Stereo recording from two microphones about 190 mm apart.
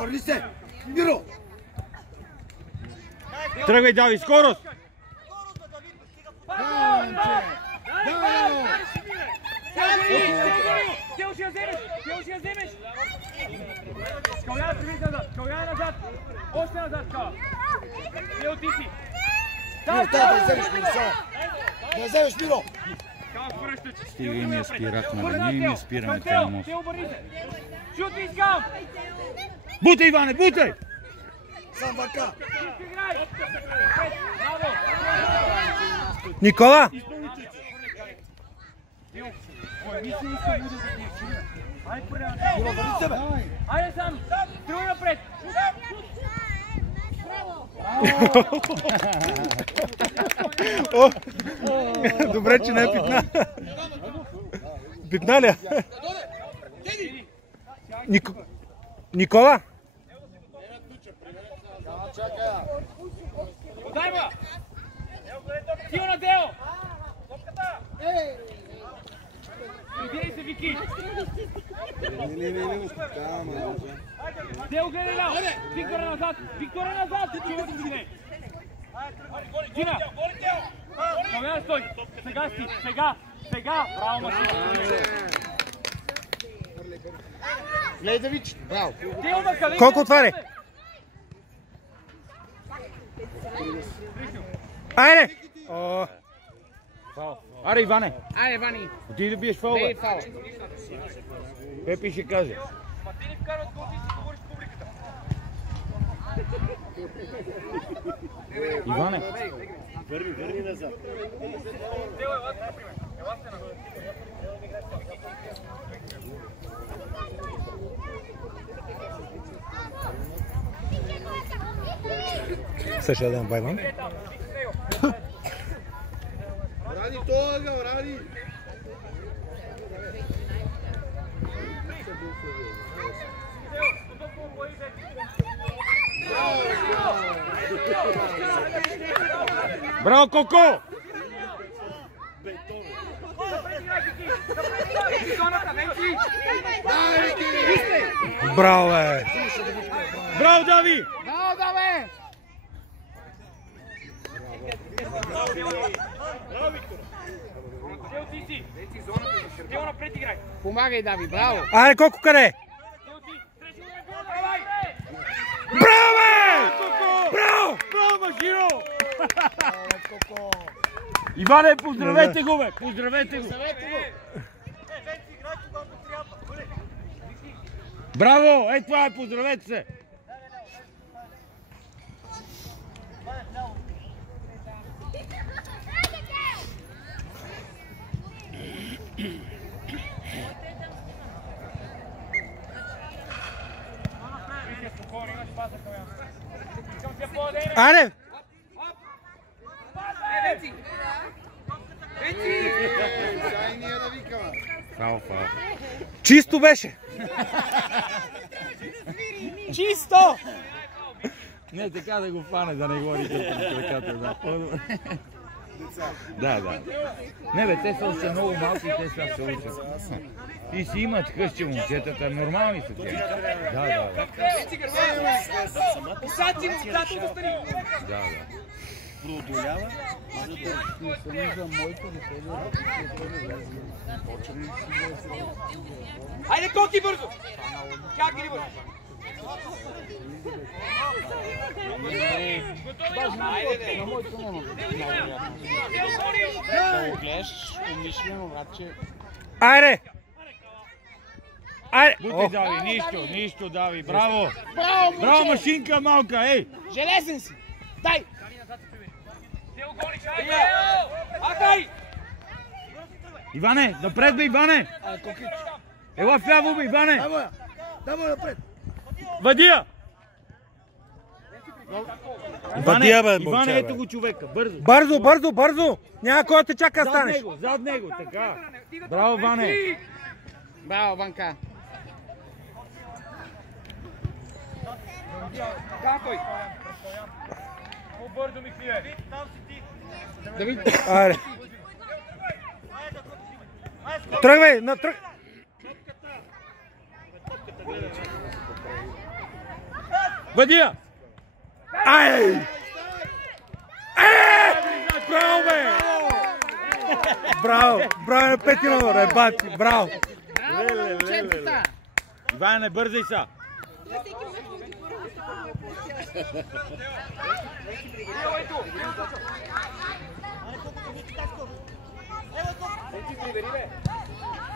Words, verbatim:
Liste, Miro. Тръгвай, Дави, скорост! Тел ще я вземеш! Тел ще я вземеш! Скаляна тръгни назад! Скаляна назад! Още назад, Скала! Тел, ти си! Да вземеш, Миро! Да вземеш, Миро! Стига и ми спирахме, ние ми спираме към мост. Шути, Скал! Бутай, Иване, бутай! Сам вака! Никола! Айде сам! Тръгвай напред! Добре, че не е питна. Питна ли? Никола? Подай ма! Сил на дело! Прибирай се, Вики! Не, не, не, не, успокава, Дело, гледай ляво! Виктора назад! Виктора назад! Джина! Камена, стой! Сега си! Сега! Сега! Браво, Машина! Гледай да вич! Браво! Колко отваря? Айде! Аре, Иване! Айде, Ивани! Отиди да биеш фаул, бе! Пепи ще каже. Ма ти ни вкарват гол, ти си говориш с публиката. Иване! Върни, върни назад. Дело, елате, например. Елате на... Също да дам Байман? Ради тога, ради! Браво, Коко! Браво, бе! Браво, Дави! Браво, Дави! Браво, Виктор! Тел, ти си! Тел, напред играй! Помагай, Дави, браво! Айде, Коко, къде? Браво, бе! Браво! Браво, Машино! Иване, поздравете го, бе! Поздравете го! Браво! Ей, това е, поздравете се! Аре! Чисто беше! Чисто! Не, така да го фане, да не говори като краката. Да, да. Не бе, те са още много малки и те сега се учат. И си имат къщи момчетата, нормални са тя. Да, да, да. Да, да. Продолява, за да сами за моето дете. Хайде, коки бързо! Как ги бързо? Хайде, на моето няма. Да го гледаш умишлено, братче. Айде! Айде! Бути Дави, нищо, нищо Дави, браво! Браво, браво, машинка малка, ей! Железен си! Дай! Иване, напред бе, Иване! Ела вляво бе, Иване! Дай му напред! Вадия! Вадия бе, Иване, ето го човека, бързо! Бързо, бързо, бързо! Няма кой да те чака да станеш! Зад него, зад него, така! Браво, Ване! Браво, Ванка! Какой? По-бързо ми кливе! Давид! Айде! Тръгвай! На тръг! Вадия! Ай! Браво, бе! Браво! Браво на Петино, ребати! Браво! Иване, не бързай са! Evo to!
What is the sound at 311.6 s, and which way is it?
Chop, 55° left (ahead or behind).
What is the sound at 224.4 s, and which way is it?
Speech, 55° left (ahead or behind).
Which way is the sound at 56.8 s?
40° right (ahead or behind).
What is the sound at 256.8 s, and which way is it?
Speech, 35° left (ahead or behind).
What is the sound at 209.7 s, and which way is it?
Speech, 35° left (ahead or behind).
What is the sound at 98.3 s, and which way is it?
Speech, 60° left (ahead or behind).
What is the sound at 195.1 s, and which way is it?
Vehicle, 45° left (ahead or behind).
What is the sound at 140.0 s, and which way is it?
A man's voice, 35° right (ahead or behind).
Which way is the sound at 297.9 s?
60° right (ahead or behind).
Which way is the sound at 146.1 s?
60° right (ahead or behind).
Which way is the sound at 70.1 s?
55° left (ahead or behind).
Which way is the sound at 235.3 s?
35° right (ahead or behind).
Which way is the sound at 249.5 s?
10° left (ahead or behind).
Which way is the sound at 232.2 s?
55° left (ahead or behind).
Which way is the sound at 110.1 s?
45° right (ahead or behind).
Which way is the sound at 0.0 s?
55° left (ahead or behind).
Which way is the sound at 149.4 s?
55° left (ahead or behind).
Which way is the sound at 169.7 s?
55° left (ahead or behind).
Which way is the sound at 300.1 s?
25° right (ahead or behind).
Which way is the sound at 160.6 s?
60° left (ahead or behind).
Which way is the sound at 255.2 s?
50° right (ahead or behind).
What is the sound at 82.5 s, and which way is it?
Speech, 55° right (ahead or behind).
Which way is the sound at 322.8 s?
10° left (ahead or behind).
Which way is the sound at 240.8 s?
55° left (ahead or behind).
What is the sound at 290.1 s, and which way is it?
Speech, 55° left (ahead or behind).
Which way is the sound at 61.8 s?
35° right (ahead or behind).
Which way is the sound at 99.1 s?
25° right (ahead or behind).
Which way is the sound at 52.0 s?
5° left (ahead or behind).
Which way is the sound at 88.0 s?
50° left (ahead or behind).